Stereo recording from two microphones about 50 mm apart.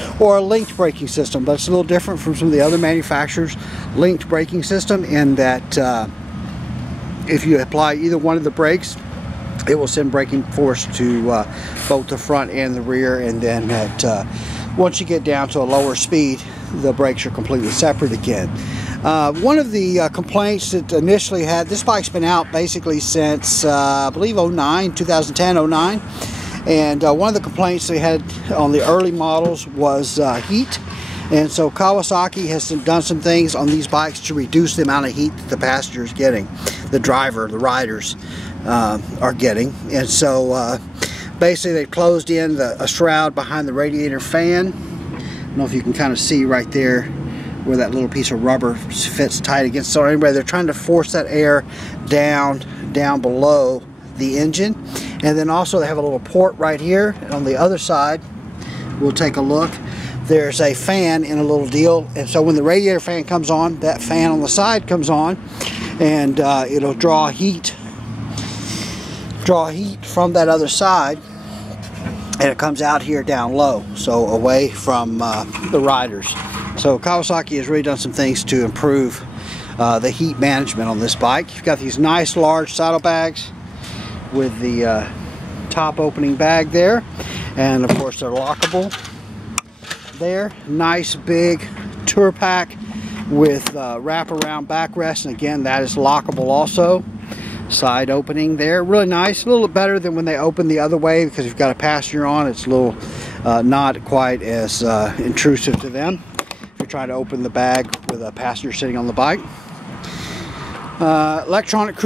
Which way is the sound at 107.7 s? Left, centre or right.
Centre.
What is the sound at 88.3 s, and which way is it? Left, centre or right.
Speech, centre.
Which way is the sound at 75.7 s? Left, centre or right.
Left.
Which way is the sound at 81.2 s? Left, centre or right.
Centre.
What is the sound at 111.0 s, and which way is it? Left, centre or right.
Speech, right.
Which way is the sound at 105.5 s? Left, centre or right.
Left.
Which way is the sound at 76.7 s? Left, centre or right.
Left.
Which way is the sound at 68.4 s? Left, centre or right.
Centre.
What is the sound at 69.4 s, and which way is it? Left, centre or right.
Speech, centre.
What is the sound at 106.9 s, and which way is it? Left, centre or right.
Speech, centre.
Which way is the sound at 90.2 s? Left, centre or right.
Centre.